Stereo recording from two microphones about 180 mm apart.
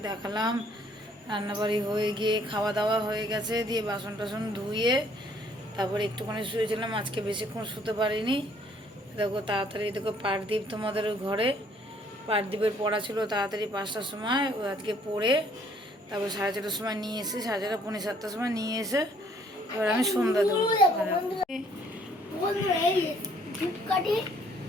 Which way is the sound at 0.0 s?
20° right (ahead or behind).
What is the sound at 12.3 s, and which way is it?
A woman's voice, 30° right (ahead or behind).